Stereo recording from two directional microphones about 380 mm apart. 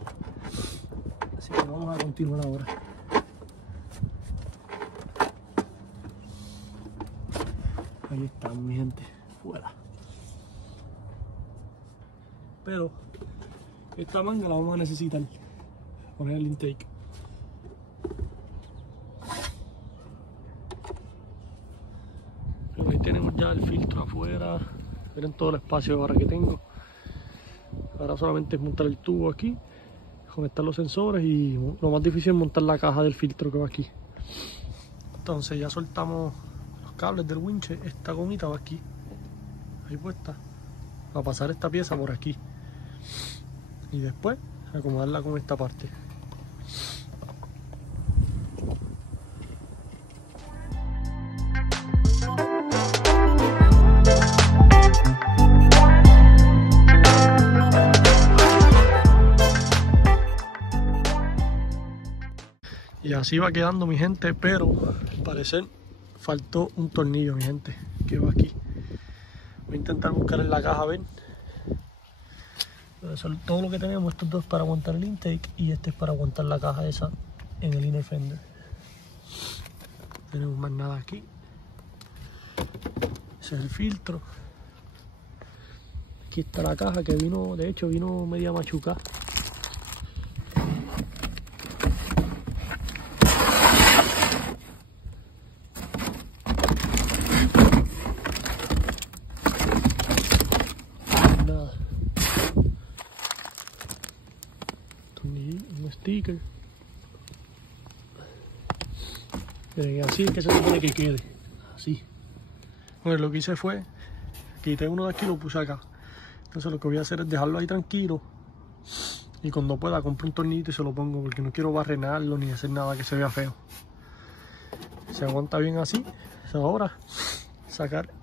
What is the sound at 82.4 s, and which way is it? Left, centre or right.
Speech, centre.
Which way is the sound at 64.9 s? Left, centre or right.
Centre.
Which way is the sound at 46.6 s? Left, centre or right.
Centre.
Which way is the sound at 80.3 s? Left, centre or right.
Centre.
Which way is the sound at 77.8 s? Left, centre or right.
Centre.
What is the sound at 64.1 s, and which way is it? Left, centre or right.
Speech, centre.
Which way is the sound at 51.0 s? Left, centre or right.
Centre.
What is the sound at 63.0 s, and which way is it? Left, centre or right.
Speech, centre.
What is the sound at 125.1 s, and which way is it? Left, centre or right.
Speech, centre.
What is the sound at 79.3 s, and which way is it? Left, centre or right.
Sniff, centre.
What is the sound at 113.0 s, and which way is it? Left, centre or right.
Speech, centre.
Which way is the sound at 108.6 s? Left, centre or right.
Centre.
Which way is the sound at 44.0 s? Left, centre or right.
Centre.